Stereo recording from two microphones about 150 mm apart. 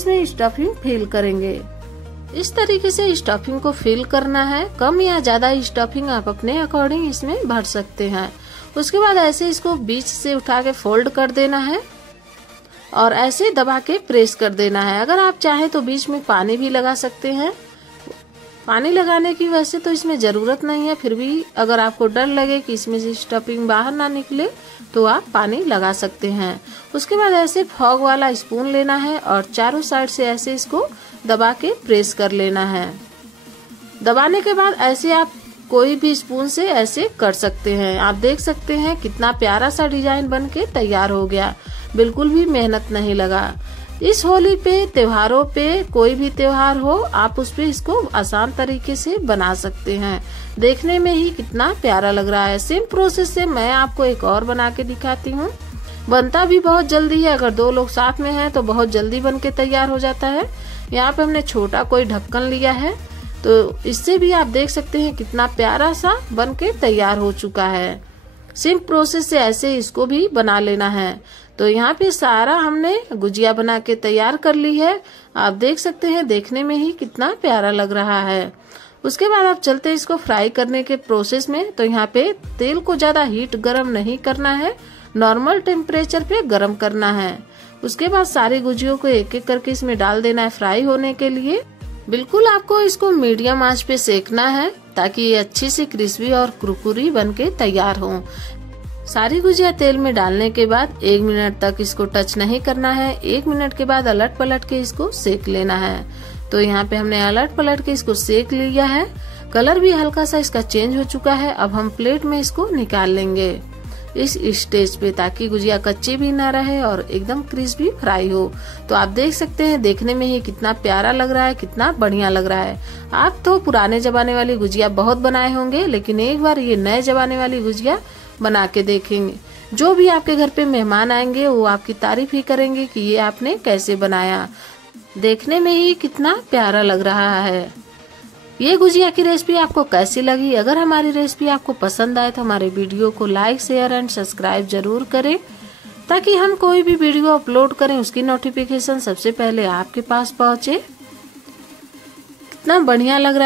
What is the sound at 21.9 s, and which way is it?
Speech, 25° right (ahead or behind).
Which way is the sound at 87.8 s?
20° right (ahead or behind).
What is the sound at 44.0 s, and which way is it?
A woman's voice, 25° right (ahead or behind).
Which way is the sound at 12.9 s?
25° right (ahead or behind).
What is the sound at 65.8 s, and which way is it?
Speech, 25° right (ahead or behind).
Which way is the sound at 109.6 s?
25° right (ahead or behind).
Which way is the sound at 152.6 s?
25° right (ahead or behind).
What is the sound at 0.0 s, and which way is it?
Speech, 20° right (ahead or behind).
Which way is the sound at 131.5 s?
25° right (ahead or behind).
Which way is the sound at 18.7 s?
25° right (ahead or behind).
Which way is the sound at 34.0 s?
25° right (ahead or behind).